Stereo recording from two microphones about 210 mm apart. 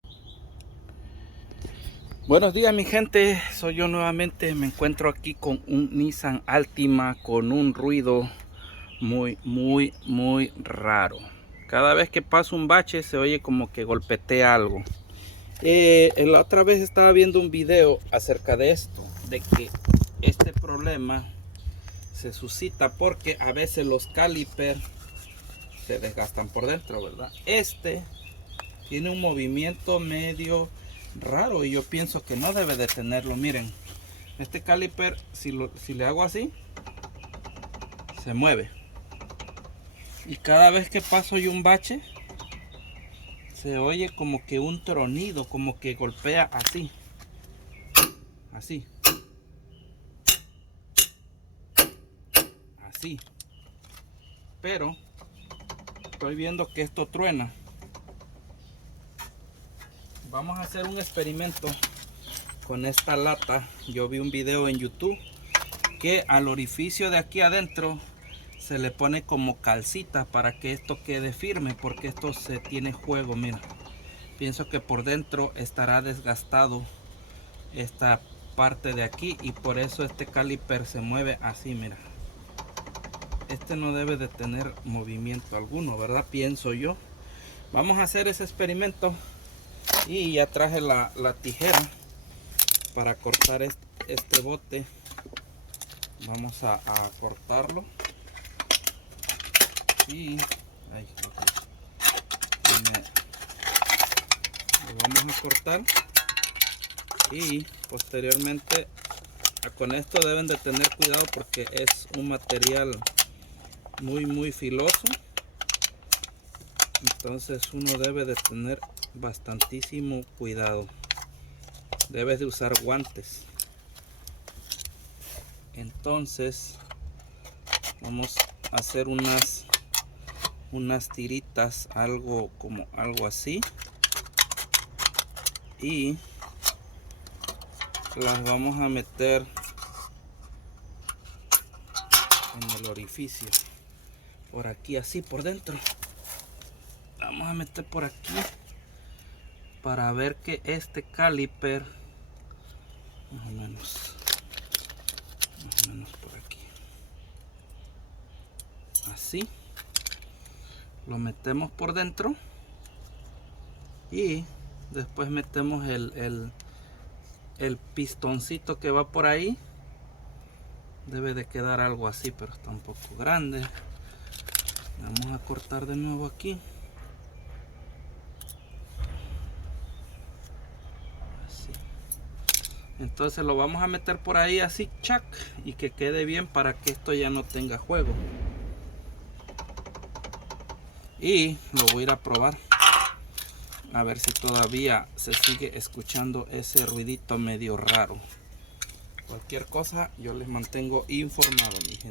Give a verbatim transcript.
Buenos días mi gente, soy yo nuevamente. Me encuentro aquí con un Nissan Altima con un ruido muy muy muy raro. Cada vez que paso un bache se oye como que golpetea algo. eh, La otra vez estaba viendo un video acerca de esto, de que este problema se suscita porque a veces los calipers se desgastan por dentro, ¿verdad? Este tiene un movimiento medio raro y yo pienso que no debe de tenerlo. Miren, este caliper, si, lo, si le hago así, se mueve, y cada vez que paso yo un bache se oye como que un tronido, como que golpea así, así, así, pero estoy viendo que esto truena. Vamos a hacer un experimento con esta lata. Yo vi un video en YouTube que al orificio de aquí adentro se le pone como calcita para que esto quede firme, porque esto se tiene juego. Mira, pienso que por dentro estará desgastado esta parte de aquí y por eso este caliper se mueve así. Mira, este no debe de tener movimiento alguno, ¿verdad? Pienso yo. Vamos a hacer ese experimento. Y ya traje la, la tijera para cortar este, este bote. Vamos a, a cortarlo. Y ahí, okay. Lo vamos a cortar. Y posteriormente con esto deben de tener cuidado porque es un material muy muy filoso. Entonces uno debe de tener bastantísimo cuidado. Debes de usar guantes. Entonces vamos a hacer unas unas tiritas, algo como algo así, y las vamos a meter en el orificio por aquí, así por dentro. Vamos a meter por aquí para ver que este caliper más o menos más o menos por aquí, así lo metemos por dentro y después metemos el, el, el pistoncito que va por ahí. Debe de quedar algo así, pero está un poco grande. Vamos a cortar de nuevo aquí. Entonces lo vamos a meter por ahí así, chac, y que quede bien para que esto ya no tenga juego. Y lo voy a ir a probar a ver si todavía se sigue escuchando ese ruidito medio raro. Cualquier cosa yo les mantengo informado, mi gente.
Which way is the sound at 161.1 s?
25° left (ahead or behind).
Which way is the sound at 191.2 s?
25° left (ahead or behind).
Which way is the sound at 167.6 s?
25° left (ahead or behind).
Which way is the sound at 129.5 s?
30° left (ahead or behind).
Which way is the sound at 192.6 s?
30° right (ahead or behind).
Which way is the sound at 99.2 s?
40° left (ahead or behind).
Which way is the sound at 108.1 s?
30° left (ahead or behind).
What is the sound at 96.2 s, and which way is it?
Speech, 55° left (ahead or behind).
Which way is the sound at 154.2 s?
20° right (ahead or behind).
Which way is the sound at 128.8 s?
30° left (ahead or behind).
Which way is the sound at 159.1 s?
25° left (ahead or behind).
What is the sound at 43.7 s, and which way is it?
Speech, 35° left (ahead or behind).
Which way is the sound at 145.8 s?
10° right (ahead or behind).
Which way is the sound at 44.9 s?
35° left (ahead or behind).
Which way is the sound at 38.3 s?
35° left (ahead or behind).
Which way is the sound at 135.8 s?
30° left (ahead or behind).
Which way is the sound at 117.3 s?
30° left (ahead or behind).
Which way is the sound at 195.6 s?
25° left (ahead or behind).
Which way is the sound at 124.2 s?
15° right (ahead or behind).